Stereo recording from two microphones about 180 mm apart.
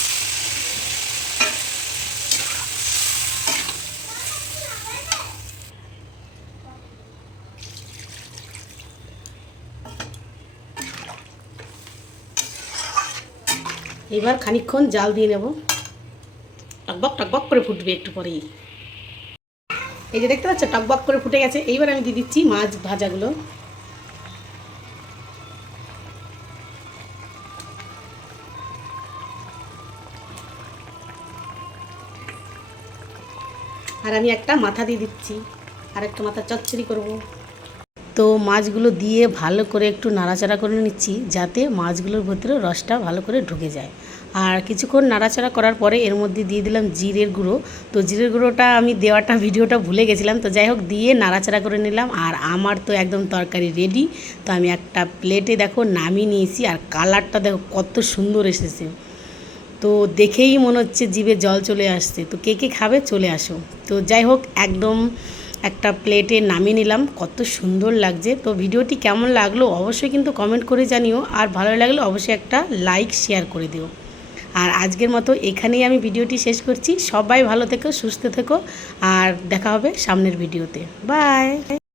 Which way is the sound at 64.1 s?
5° left (ahead or behind).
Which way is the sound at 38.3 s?
Centre (ahead or behind).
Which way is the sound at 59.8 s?
10° left (ahead or behind).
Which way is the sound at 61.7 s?
5° left (ahead or behind).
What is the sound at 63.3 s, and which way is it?
Speech, 30° right (ahead or behind).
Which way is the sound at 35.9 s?
Centre (ahead or behind).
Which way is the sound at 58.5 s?
30° right (ahead or behind).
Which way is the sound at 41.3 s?
5° left (ahead or behind).